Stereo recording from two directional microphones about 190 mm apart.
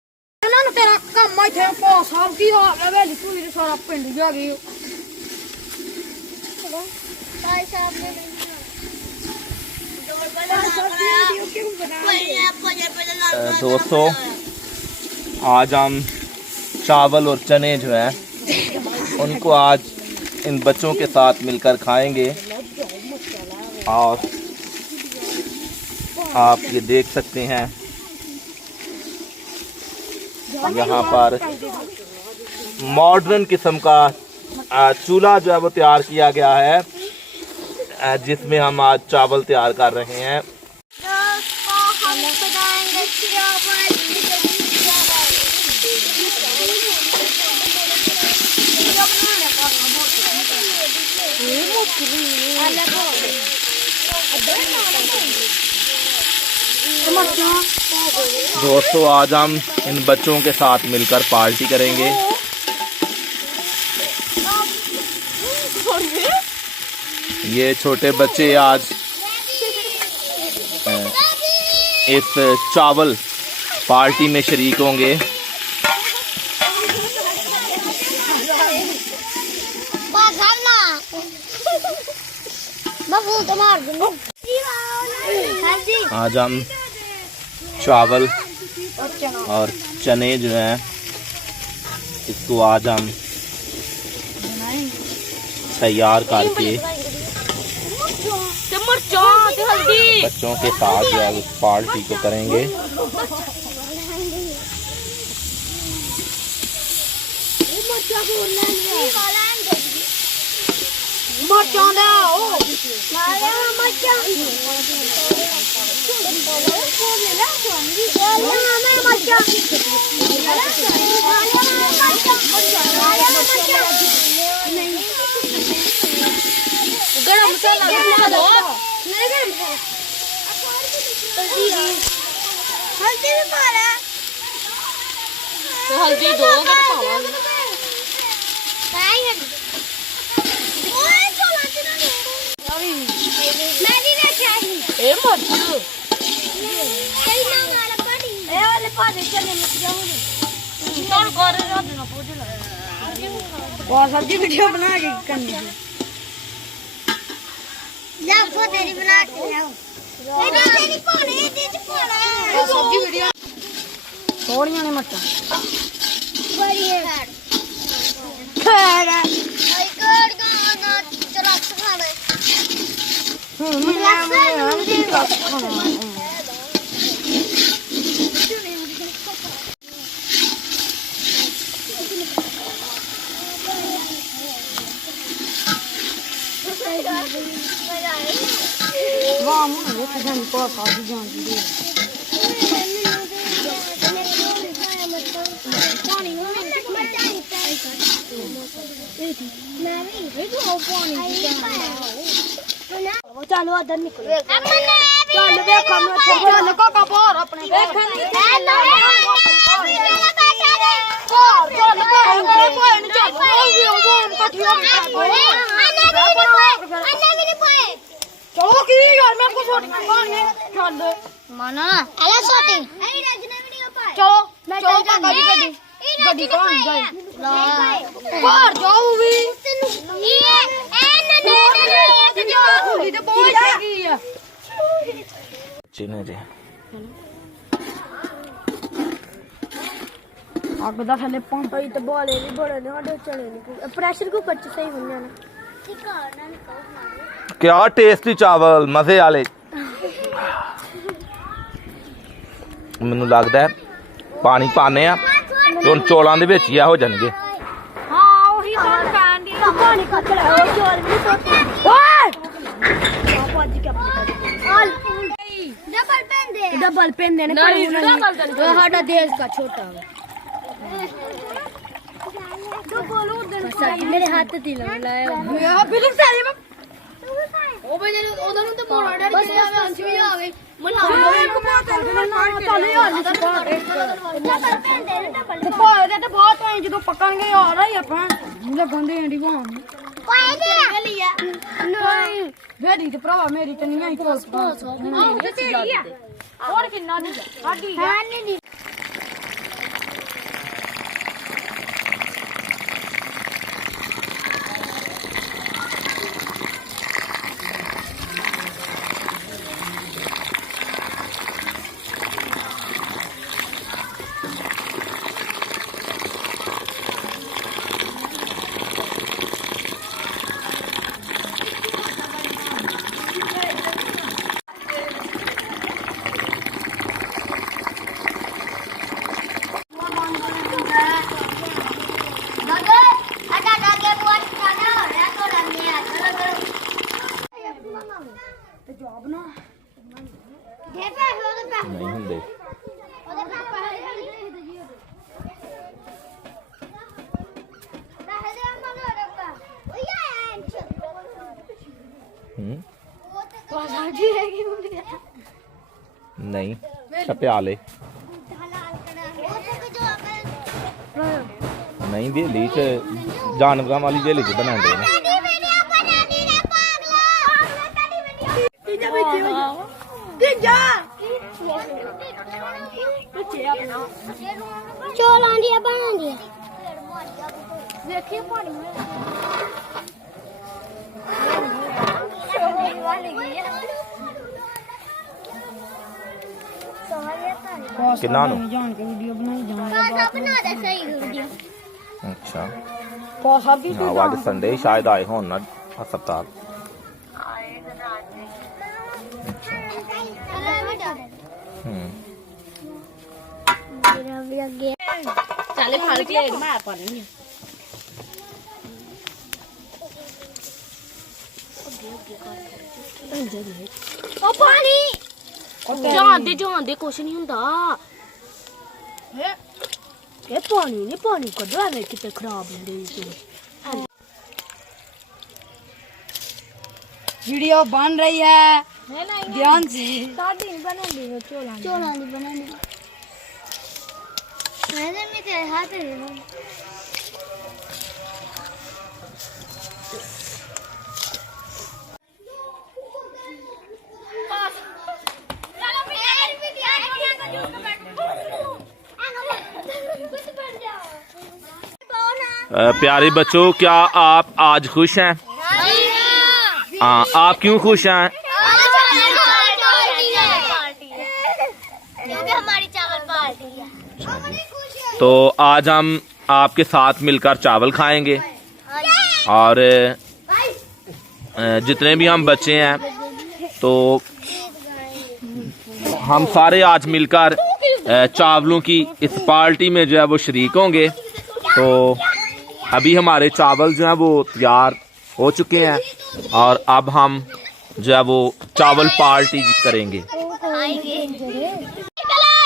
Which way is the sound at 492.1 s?
30° right (ahead or behind).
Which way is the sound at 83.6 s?
35° right (ahead or behind).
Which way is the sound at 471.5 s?
Centre (ahead or behind).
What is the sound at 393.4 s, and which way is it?
Speech, 35° left (ahead or behind).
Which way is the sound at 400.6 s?
20° right (ahead or behind).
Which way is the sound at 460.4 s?
15° right (ahead or behind).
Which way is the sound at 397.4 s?
15° left (ahead or behind).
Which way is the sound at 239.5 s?
25° right (ahead or behind).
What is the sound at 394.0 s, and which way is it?
Speech, 15° left (ahead or behind).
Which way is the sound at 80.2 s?
35° right (ahead or behind).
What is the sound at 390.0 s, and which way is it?
A child's voice, 50° right (ahead or behind).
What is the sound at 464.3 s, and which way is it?
Children playing, 15° left (ahead or behind).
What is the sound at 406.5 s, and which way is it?
A child's voice, 35° left (ahead or behind).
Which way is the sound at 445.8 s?
10° right (ahead or behind).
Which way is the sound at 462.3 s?
Centre (ahead or behind).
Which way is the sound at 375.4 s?
30° right (ahead or behind).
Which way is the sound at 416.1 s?
5° left (ahead or behind).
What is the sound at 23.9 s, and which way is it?
Speech, 5° left (ahead or behind).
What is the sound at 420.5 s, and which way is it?
Speech, 15° left (ahead or behind).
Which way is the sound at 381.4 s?
10° right (ahead or behind).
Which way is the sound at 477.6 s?
35° left (ahead or behind).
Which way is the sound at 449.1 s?
10° right (ahead or behind).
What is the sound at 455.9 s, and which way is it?
Crowd, 25° right (ahead or behind).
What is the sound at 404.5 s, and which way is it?
A child's voice, 20° right (ahead or behind).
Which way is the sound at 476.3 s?
10° left (ahead or behind).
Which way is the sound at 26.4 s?
10° left (ahead or behind).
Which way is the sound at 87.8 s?
Centre (ahead or behind).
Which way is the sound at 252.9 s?
Centre (ahead or behind).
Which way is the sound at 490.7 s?
5° right (ahead or behind).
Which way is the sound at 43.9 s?
5° left (ahead or behind).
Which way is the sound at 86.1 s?
Centre (ahead or behind).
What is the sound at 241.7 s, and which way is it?
Speech, 20° right (ahead or behind).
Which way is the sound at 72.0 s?
Centre (ahead or behind).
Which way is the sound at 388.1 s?
45° left (ahead or behind).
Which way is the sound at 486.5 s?
5° left (ahead or behind).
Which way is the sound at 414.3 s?
35° left (ahead or behind).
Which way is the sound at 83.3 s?
25° right (ahead or behind).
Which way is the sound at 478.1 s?
Centre (ahead or behind).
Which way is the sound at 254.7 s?
Centre (ahead or behind).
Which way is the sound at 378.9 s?
20° right (ahead or behind).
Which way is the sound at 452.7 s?
Centre (ahead or behind).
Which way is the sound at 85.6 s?
20° right (ahead or behind).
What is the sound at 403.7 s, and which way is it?
Tick-tock, 15° right (ahead or behind).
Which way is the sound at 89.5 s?
Centre (ahead or behind).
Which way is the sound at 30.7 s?
10° left (ahead or behind).